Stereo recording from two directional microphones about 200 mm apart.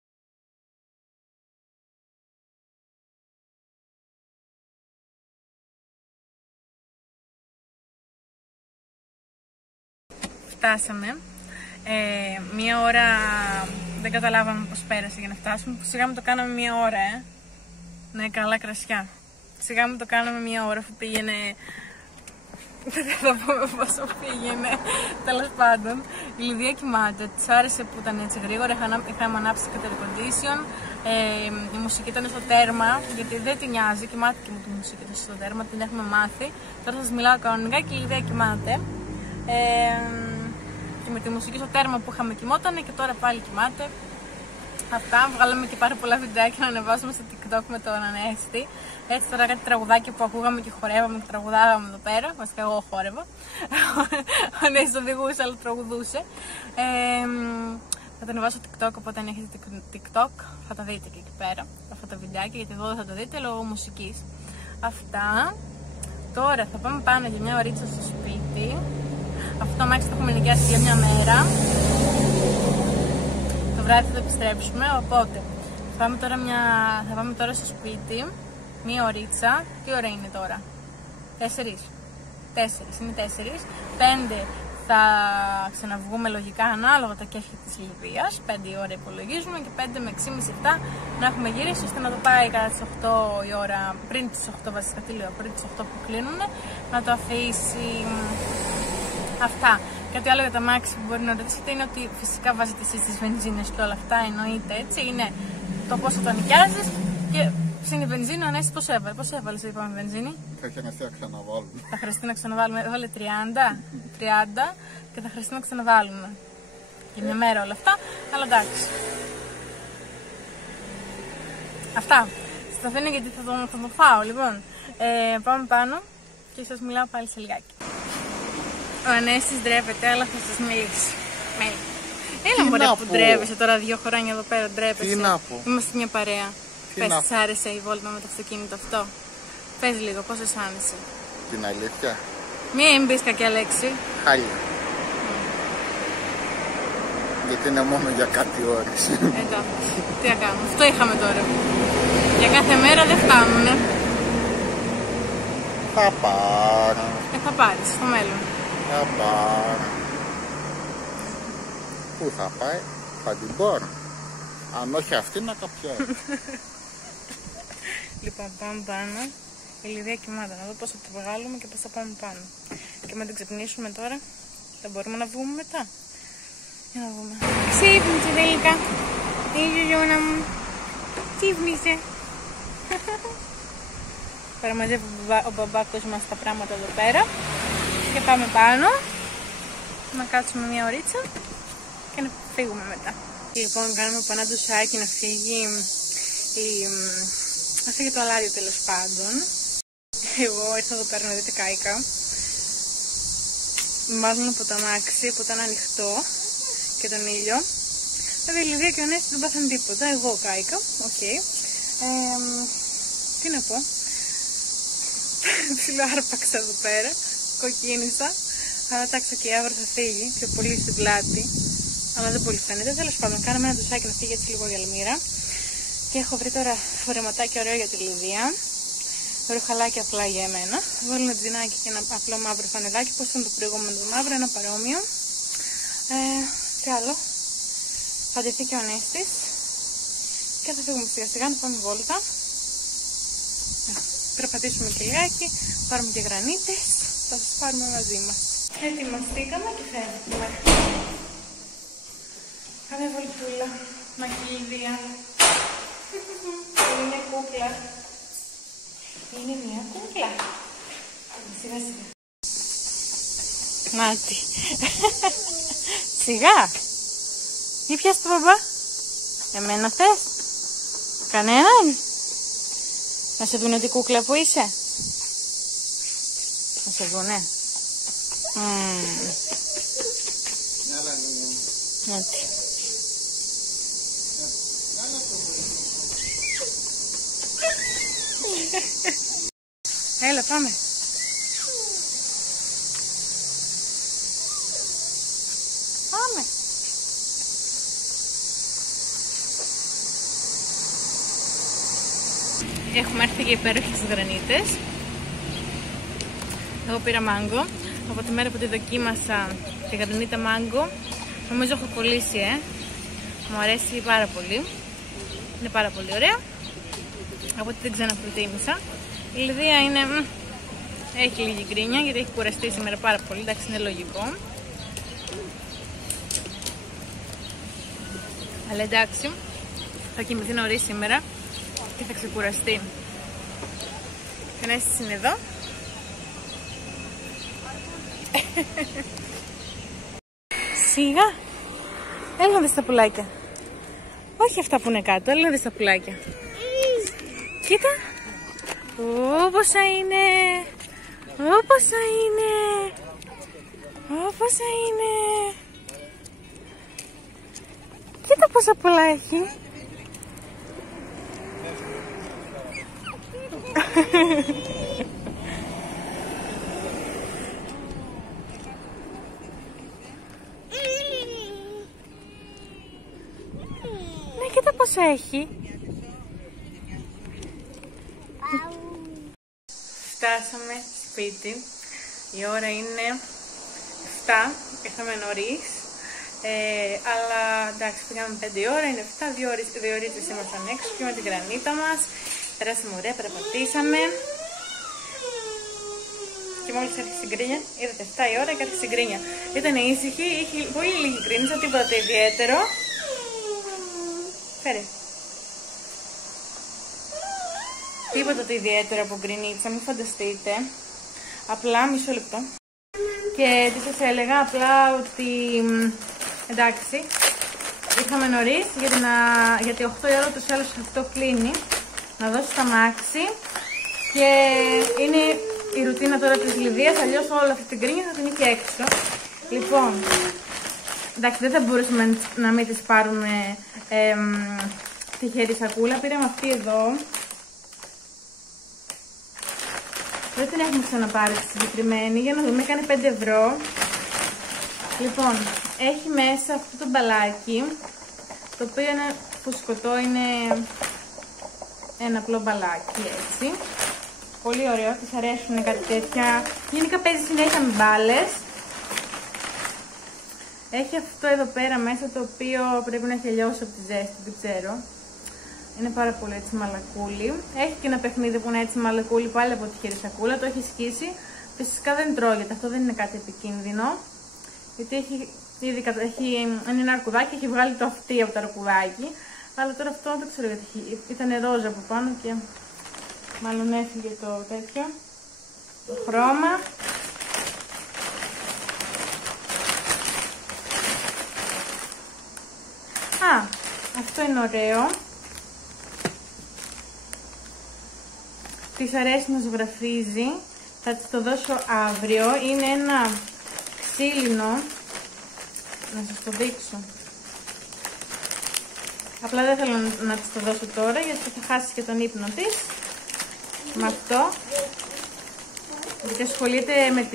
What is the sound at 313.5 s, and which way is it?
Speech, 5° right (ahead or behind).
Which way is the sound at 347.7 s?
10° right (ahead or behind).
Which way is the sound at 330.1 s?
10° right (ahead or behind).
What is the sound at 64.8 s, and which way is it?
A woman's voice, 10° right (ahead or behind).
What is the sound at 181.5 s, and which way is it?
Speech, 5° left (ahead or behind).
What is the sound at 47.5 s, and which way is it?
A woman's voice, 5° right (ahead or behind).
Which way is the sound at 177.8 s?
5° left (ahead or behind).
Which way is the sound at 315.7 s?
5° right (ahead or behind).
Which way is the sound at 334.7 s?
10° right (ahead or behind).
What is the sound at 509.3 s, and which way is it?
Speech, centre (ahead or behind).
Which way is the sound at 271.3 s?
Centre (ahead or behind).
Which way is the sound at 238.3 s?
Centre (ahead or behind).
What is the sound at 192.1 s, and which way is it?
Speech, 5° left (ahead or behind).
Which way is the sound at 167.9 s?
Centre (ahead or behind).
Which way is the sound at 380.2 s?
Centre (ahead or behind).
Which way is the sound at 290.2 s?
5° right (ahead or behind).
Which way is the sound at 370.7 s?
20° right (ahead or behind).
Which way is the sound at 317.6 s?
5° right (ahead or behind).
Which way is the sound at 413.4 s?
Centre (ahead or behind).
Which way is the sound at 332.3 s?
5° right (ahead or behind).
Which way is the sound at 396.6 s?
Centre (ahead or behind).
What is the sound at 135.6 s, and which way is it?
Speech, centre (ahead or behind).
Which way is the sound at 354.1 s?
Centre (ahead or behind).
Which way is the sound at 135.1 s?
25° right (ahead or behind).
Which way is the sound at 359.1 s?
15° left (ahead or behind).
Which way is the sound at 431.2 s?
5° left (ahead or behind).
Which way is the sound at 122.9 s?
10° right (ahead or behind).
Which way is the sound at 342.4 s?
Centre (ahead or behind).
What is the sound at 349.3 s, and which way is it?
Speech, 5° right (ahead or behind).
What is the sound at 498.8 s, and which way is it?
Speech, 5° left (ahead or behind).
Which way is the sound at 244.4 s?
Centre (ahead or behind).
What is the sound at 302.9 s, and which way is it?
Speech, centre (ahead or behind).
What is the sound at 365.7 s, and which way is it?
Vehicle, 35° left (ahead or behind).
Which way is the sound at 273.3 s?
Centre (ahead or behind).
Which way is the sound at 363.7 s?
Centre (ahead or behind).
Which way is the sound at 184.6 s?
5° left (ahead or behind).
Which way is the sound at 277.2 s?
Centre (ahead or behind).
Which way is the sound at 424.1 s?
5° left (ahead or behind).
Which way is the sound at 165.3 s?
30° right (ahead or behind).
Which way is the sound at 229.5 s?
Centre (ahead or behind).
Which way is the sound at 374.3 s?
5° left (ahead or behind).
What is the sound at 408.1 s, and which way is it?
Speech, 15° right (ahead or behind).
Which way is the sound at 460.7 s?
5° left (ahead or behind).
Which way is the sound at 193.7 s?
5° right (ahead or behind).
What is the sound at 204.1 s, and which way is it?
Speech, 10° right (ahead or behind).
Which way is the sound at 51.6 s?
5° right (ahead or behind).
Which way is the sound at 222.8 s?
Centre (ahead or behind).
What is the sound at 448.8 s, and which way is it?
Speech, 5° left (ahead or behind).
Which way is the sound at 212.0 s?
15° right (ahead or behind).